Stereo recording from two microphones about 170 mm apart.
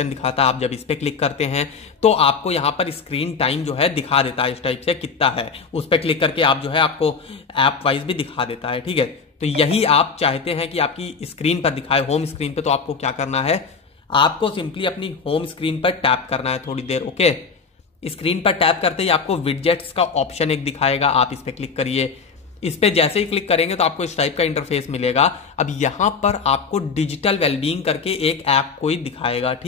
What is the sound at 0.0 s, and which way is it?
Speech, 40° left (ahead or behind).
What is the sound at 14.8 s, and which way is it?
Speech, 30° left (ahead or behind).